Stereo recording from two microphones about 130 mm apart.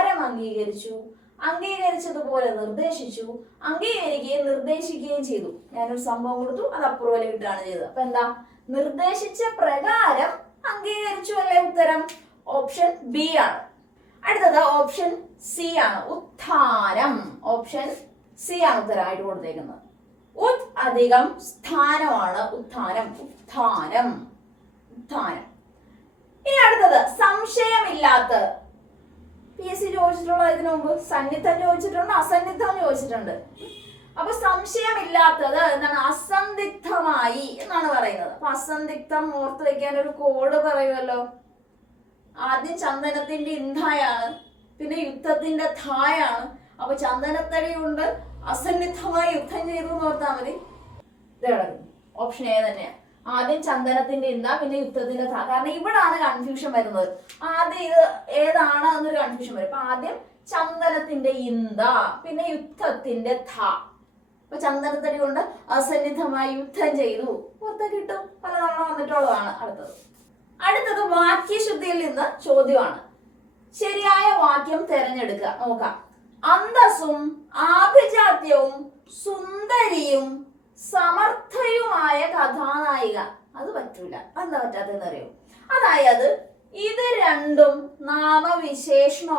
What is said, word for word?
അംഗീകരിച്ചു, അംഗീകരിച്ചതുപോലെ നിർദ്ദേശിച്ചു, അംഗീകരിക്കുകയും നിർദ്ദേശിക്കുകയും ചെയ്തു. ഞാനൊരു സംഭവം കൊടുത്തു, അത് അപ്രൂവൽ കിട്ടുകയാണ് ചെയ്തത്. അപ്പൊ എന്താ? നിർദ്ദേശിച്ച പ്രകാരം അംഗീകരിച്ചു അല്ലേ ഉത്തരം? ഓപ്ഷൻ ബി ആണ്. അടുത്തത് ഓപ്ഷൻ സി ആണ്, ഉത്ഥാനം. ഓപ്ഷൻ സി ആണ് ഉത്തരമായിട്ട് കൊടുത്തേക്കുന്നത്. ഉത് അധികം സ്ഥാനമാണ് ഉത്ഥാനം. ഉത്ഥാനം, ഉത്ഥാനം. ഇനി അടുത്തത് സംശയമില്ലാത്ത. പി എസ് സി ചോദിച്ചിട്ടുള്ള ഇതിനു മുമ്പ് സന്നിഗ്ധം ചോദിച്ചിട്ടുണ്ട്, അസന്നിഗ്ധം ചോദിച്ചിട്ടുണ്ട്. അപ്പൊ സംശയമില്ലാത്തത് എന്താണ്? അസന്ദിഗ്ധമായി എന്നാണ് പറയുന്നത്. അപ്പൊ അസന്ദിഗ്ധം ഓർത്ത് വെക്കാൻ ഒരു കോഡ് പറയുമല്ലോ. ആദ്യം ചന്ദനത്തിന്റെ ഇന്ധായാണ്, പിന്നെ യുദ്ധത്തിന്റെ ധായാണ്. അപ്പൊ ചന്ദനത്തടി കൊണ്ട് അസന്നിഗ്ധമായി യുദ്ധം ചെയ്തു എന്ന് ഓർത്താൽ മതി. ഇതാണ് ഓപ്ഷൻ എ തന്നെയാണ്. ആദ്യം ചന്ദനത്തിന്റെ ഇന്ത, പിന്നെ യുദ്ധത്തിന്റെ ധാ. കാരണം ഇവിടാണ് കൺഫ്യൂഷൻ വരുന്നത്. ആദ്യം ഇത് ഏതാണ് എന്നൊരു കൺഫ്യൂഷൻ വരും. അപ്പൊ ആദ്യം ചന്ദനത്തിന്റെ ഇന്ത, പിന്നെ യുദ്ധത്തിന്റെ ധാ. അപ്പൊ ചന്ദനത്തടി കൊണ്ട് അസന്നിഗ്ധമായി യുദ്ധം ചെയ്തു ഓർത്ത് കിട്ടും. പലതവണ വന്നിട്ടുള്ളതാണ്. അടുത്തത് അടുത്തത് വാക്യശുദ്ധിയിൽ നിന്ന് ചോദ്യമാണ്. ശരിയായ വാക്യം തിരഞ്ഞെടുക്കുക. നോക്കാം. അന്തസ്സും ആഭിജാത്യവും സുന്ദരിയും സമർത്ഥയുമായ കഥാനായിക. അത് പറ്റൂല. എന്താ പറ്റാത്തതെന്ന് അറിയോ? അതായത് ഇത് രണ്ടും നാമവിശേഷണം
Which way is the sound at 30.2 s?
5° right (ahead or behind).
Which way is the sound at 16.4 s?
Centre (ahead or behind).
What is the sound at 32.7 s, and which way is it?
A woman's voice, centre (ahead or behind).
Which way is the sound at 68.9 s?
Centre (ahead or behind).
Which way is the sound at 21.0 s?
Centre (ahead or behind).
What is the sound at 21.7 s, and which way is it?
A woman's voice, 10° right (ahead or behind).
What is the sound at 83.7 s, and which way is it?
A woman's voice, 15° right (ahead or behind).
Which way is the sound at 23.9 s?
20° right (ahead or behind).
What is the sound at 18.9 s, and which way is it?
A woman's voice, 15° right (ahead or behind).